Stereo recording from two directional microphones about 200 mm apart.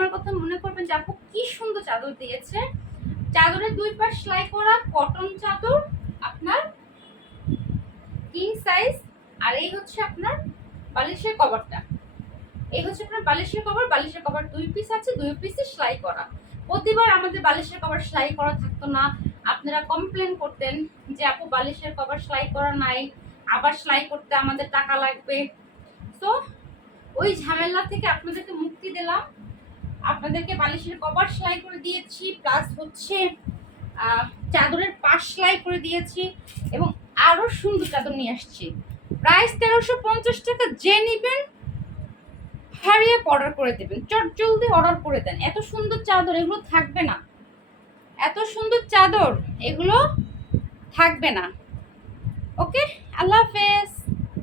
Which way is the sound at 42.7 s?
Centre (ahead or behind).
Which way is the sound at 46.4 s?
35° right (ahead or behind).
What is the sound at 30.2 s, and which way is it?
Speech, 20° right (ahead or behind).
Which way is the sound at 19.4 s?
15° right (ahead or behind).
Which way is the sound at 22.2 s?
15° right (ahead or behind).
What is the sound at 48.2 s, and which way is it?
A woman's voice, centre (ahead or behind).